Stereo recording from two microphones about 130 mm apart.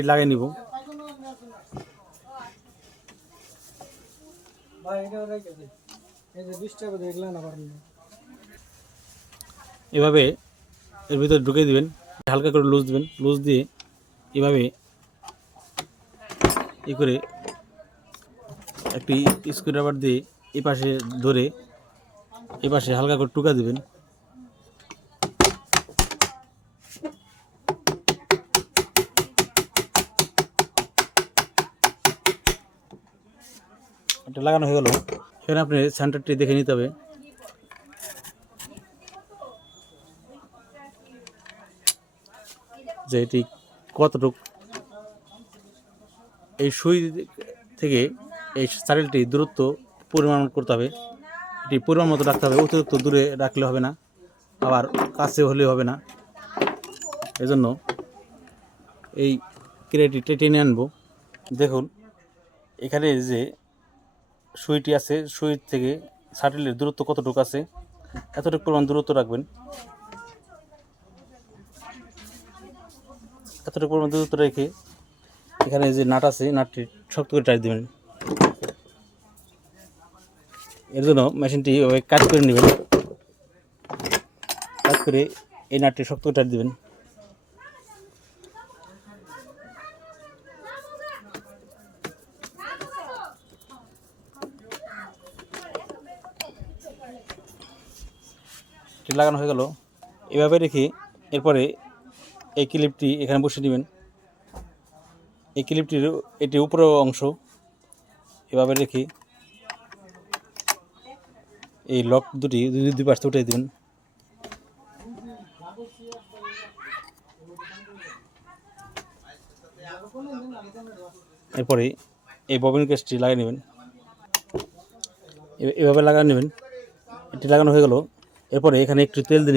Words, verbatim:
লাগিয়ে নিব এভাবে এর ভিতরে ঢুকিয়ে দিবেন, হালকা করে লুজ দিবেন, লুজ দিয়ে এভাবে ই করে একটি স্ক্রুড্রাইভার দিয়ে এই পাশে ধরে এই পাশে হালকা করে টুকা দিবেন। এটা লাগানো হয়ে গেল। এখানে আপনি সেন্টারটি দেখে নিতে হবে। যে এটি কতটুক এই সুই থেকে এই সার্কেলটি দূরত্ব পরিমাণ করতে হবে। এটি পরিমাণ মতো রাখতে হবে, অতিরিক্ত দূরে রাখলে হবে না, আবার কাছে হলে হবে না। এজন্য এই ক্রেটি টেনে আনবো। দেখুন এখানে যে সুইটি আছে, সুই থেকে সার্কেলের দূরত্ব কতটুকু আছে, এতটুকু পরিমাণ দূরত্ব রাখবেন। এতটুকু পরিমাণ দূরত্ব রেখে এখানে যে নাট আছে, নাটটি শক্ত করে টাইট দেবেন। এর জন্য মেশিনটি কাজ করে নেবেন, কাজ করে এই নাটটি শক্ত করে টাইট দেবেন। লাগানো হয়ে গেল। এভাবে রেখে এরপরে এই ক্লিপটি এখানে বসে নেবেন। এই ক্লিপটির এটি উপরের অংশ এভাবে রেখে এই লক দুটি দুই পাশে উঠে দেবেন। এরপরে এই ববিন কেসটি লাগিয়ে নেবেন, এভাবে লাগিয়ে নেবেন। এটি লাগানো হয়ে গেল। এরপরে এখানে একটু তেল দিন।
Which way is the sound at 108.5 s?
10° right (ahead or behind).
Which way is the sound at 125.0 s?
35° right (ahead or behind).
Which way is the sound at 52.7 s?
25° right (ahead or behind).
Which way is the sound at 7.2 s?
15° right (ahead or behind).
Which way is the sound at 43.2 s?
20° right (ahead or behind).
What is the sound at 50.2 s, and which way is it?
Speech, 5° right (ahead or behind).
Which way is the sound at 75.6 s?
25° right (ahead or behind).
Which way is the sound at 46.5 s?
15° right (ahead or behind).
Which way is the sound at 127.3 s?
35° right (ahead or behind).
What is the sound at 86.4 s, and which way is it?
A man's voice, 35° right (ahead or behind).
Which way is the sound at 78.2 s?
65° left (ahead or behind).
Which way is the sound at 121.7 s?
5° left (ahead or behind).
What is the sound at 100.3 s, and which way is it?
Speech, centre (ahead or behind).